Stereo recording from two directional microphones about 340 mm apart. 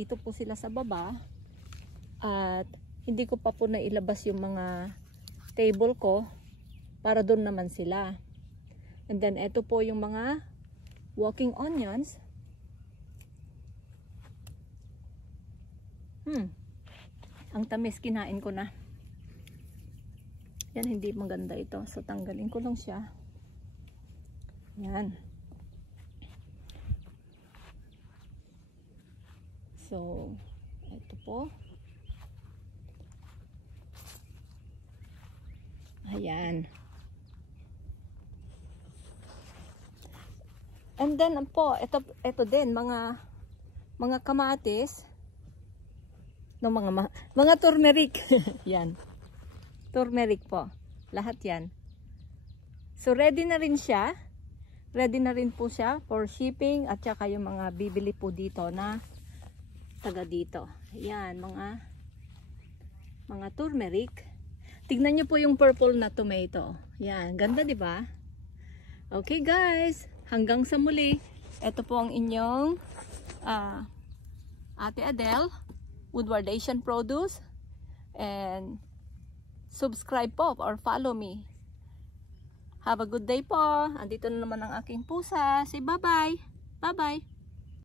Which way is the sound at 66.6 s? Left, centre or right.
Left.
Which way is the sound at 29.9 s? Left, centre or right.
Right.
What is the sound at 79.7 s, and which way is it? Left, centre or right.
A woman's voice, centre.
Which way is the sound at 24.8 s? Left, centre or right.
Centre.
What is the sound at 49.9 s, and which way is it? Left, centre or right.
Speech, centre.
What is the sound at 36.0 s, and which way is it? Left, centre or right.
Speech, centre.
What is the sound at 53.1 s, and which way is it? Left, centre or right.
Speech, centre.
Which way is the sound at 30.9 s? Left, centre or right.
Centre.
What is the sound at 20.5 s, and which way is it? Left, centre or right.
Speech, centre.